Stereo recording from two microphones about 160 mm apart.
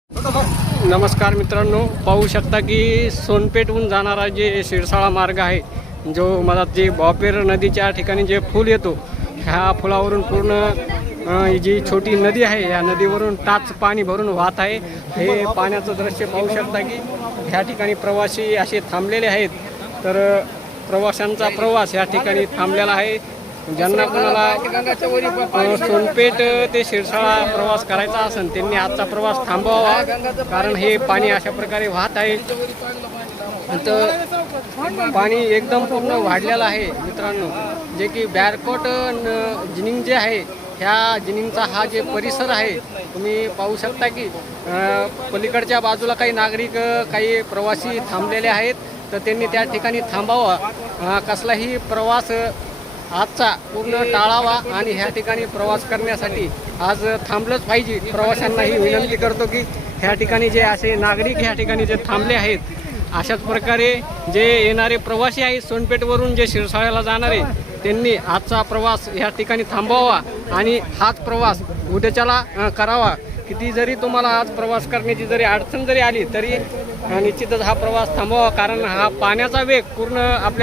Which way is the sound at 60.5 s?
15° left (ahead or behind).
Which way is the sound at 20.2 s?
Centre (ahead or behind).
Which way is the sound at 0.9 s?
Centre (ahead or behind).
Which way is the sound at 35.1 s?
Centre (ahead or behind).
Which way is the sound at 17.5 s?
5° right (ahead or behind).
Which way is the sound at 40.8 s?
Centre (ahead or behind).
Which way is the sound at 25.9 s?
Centre (ahead or behind).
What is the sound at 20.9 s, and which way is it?
Speech, 5° right (ahead or behind).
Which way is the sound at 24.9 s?
20° left (ahead or behind).